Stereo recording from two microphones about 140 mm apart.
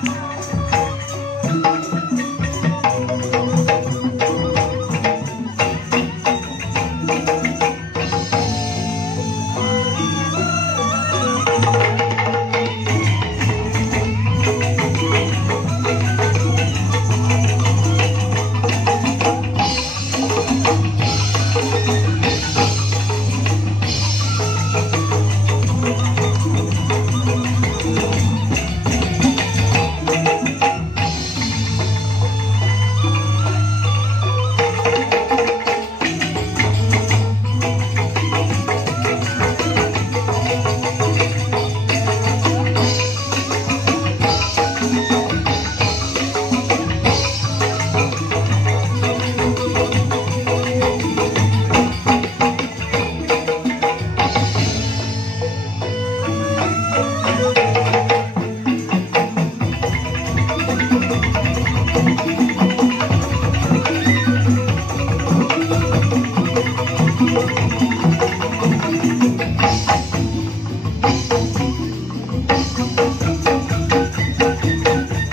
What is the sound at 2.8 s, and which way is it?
Music, 30° left (ahead or behind).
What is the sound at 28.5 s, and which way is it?
Music, 30° left (ahead or behind).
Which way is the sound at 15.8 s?
25° left (ahead or behind).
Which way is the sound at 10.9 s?
30° left (ahead or behind).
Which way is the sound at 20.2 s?
30° left (ahead or behind).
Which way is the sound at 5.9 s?
30° left (ahead or behind).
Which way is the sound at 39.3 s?
25° left (ahead or behind).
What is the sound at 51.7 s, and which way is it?
Music, 30° left (ahead or behind).